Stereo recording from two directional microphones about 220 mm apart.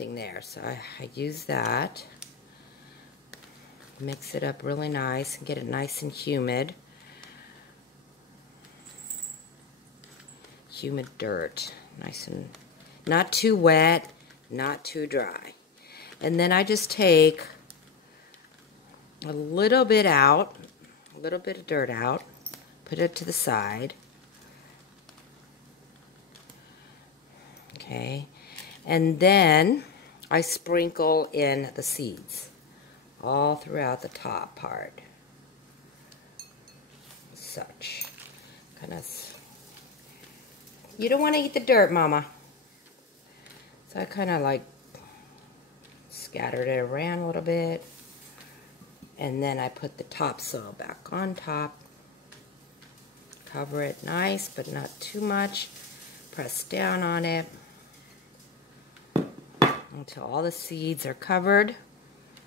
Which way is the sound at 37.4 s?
45° left (ahead or behind).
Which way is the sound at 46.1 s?
45° left (ahead or behind).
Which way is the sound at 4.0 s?
45° left (ahead or behind).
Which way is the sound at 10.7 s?
45° left (ahead or behind).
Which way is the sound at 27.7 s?
45° left (ahead or behind).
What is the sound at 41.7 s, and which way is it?
Speech, 45° left (ahead or behind).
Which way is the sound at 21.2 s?
45° left (ahead or behind).